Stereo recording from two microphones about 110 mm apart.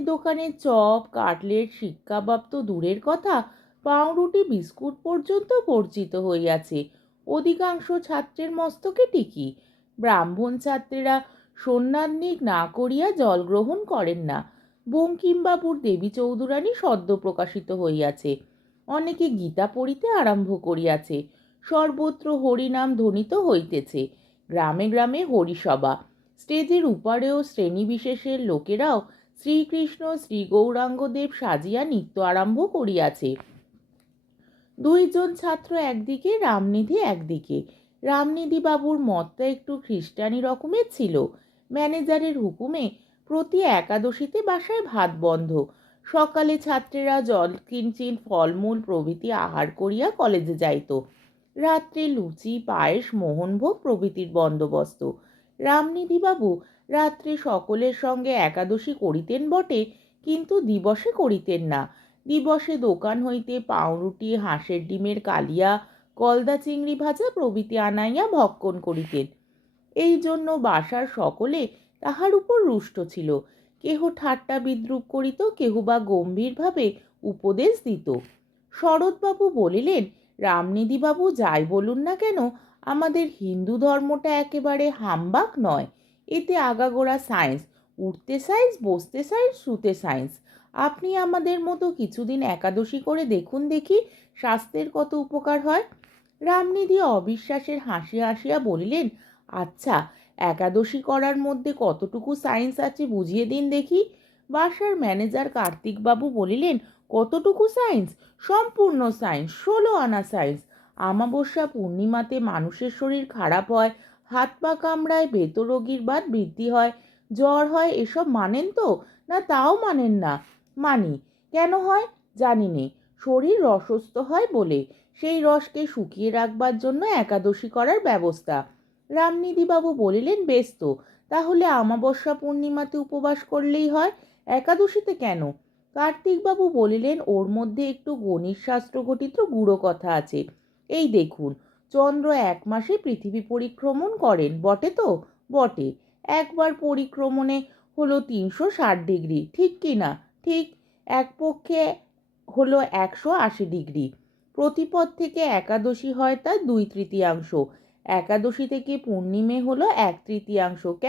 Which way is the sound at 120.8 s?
30° left (ahead or behind).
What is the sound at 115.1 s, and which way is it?
A woman's voice, 45° left (ahead or behind).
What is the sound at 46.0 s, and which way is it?
Speech, 40° left (ahead or behind).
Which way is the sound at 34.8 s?
40° left (ahead or behind).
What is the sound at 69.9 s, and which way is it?
A woman's voice, 45° left (ahead or behind).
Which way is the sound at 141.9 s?
35° left (ahead or behind).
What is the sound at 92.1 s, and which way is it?
Speech, 45° left (ahead or behind).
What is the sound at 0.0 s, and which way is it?
A woman's voice, 40° left (ahead or behind).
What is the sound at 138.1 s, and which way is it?
Speech, 40° left (ahead or behind).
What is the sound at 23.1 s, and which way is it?
Speech, 40° left (ahead or behind).